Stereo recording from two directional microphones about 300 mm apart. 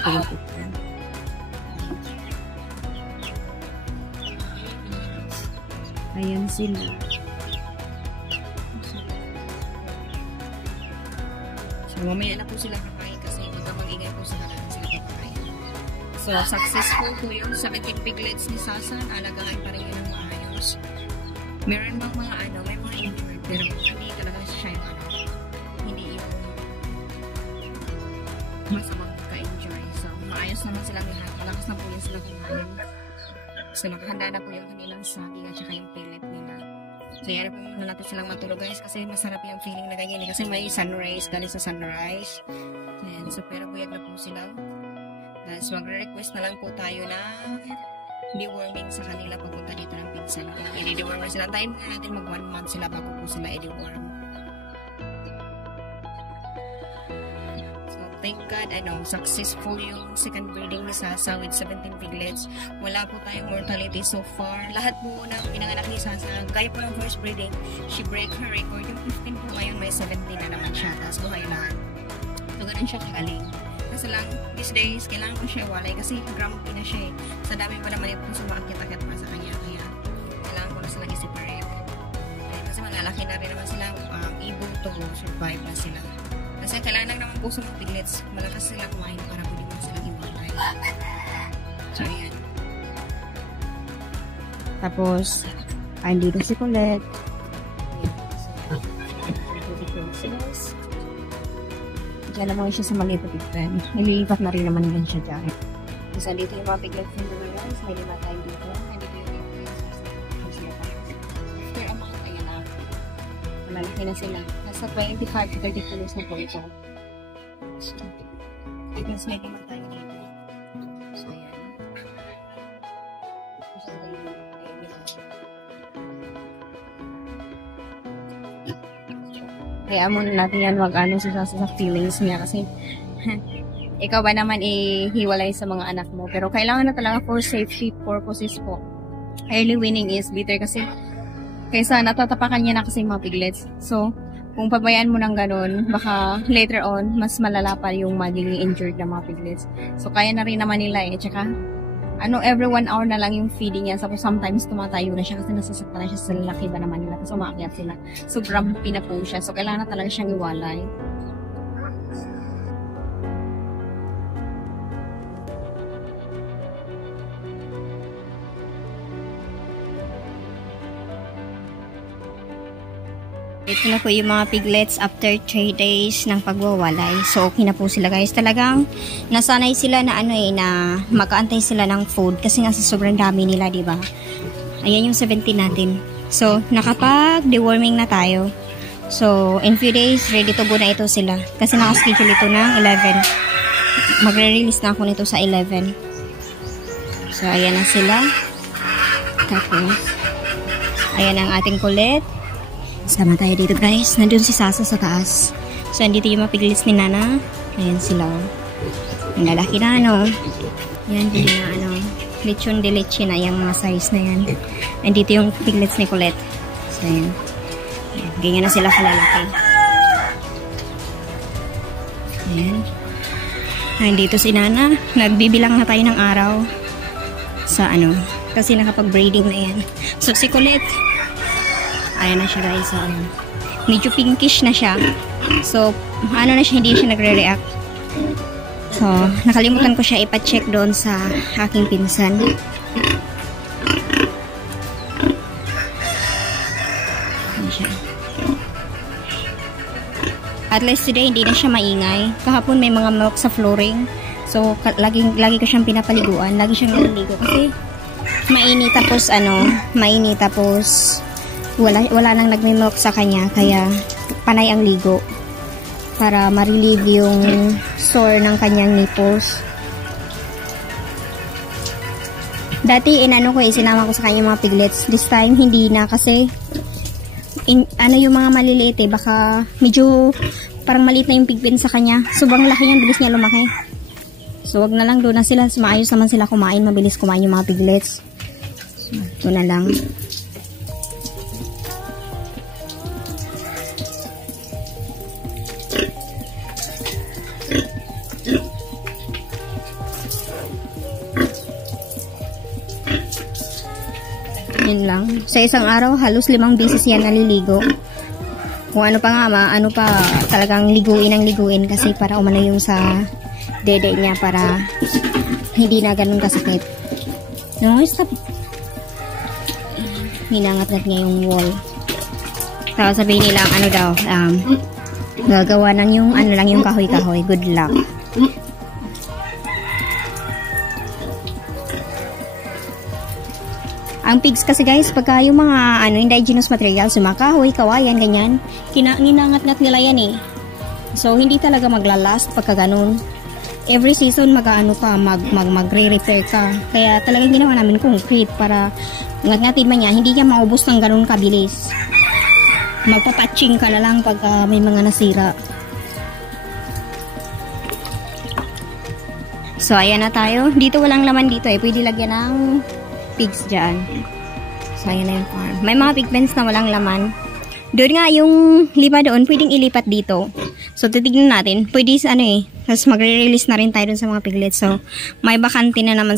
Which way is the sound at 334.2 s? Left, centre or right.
Centre.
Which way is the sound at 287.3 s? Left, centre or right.
Centre.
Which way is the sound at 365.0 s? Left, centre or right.
Centre.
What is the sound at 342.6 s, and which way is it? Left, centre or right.
A woman's voice, centre.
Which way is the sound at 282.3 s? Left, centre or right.
Centre.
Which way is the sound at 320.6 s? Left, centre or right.
Centre.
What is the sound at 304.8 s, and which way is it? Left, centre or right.
A woman's voice, centre.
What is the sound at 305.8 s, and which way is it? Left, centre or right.
Speech, centre.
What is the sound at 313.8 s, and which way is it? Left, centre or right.
Speech, centre.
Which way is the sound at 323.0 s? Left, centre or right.
Centre.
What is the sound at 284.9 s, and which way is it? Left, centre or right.
Speech, centre.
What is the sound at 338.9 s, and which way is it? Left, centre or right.
A woman's voice, left.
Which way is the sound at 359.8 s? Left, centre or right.
Centre.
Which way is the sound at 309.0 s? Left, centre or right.
Centre.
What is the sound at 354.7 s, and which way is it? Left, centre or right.
A woman's voice, centre.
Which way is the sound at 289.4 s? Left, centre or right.
Centre.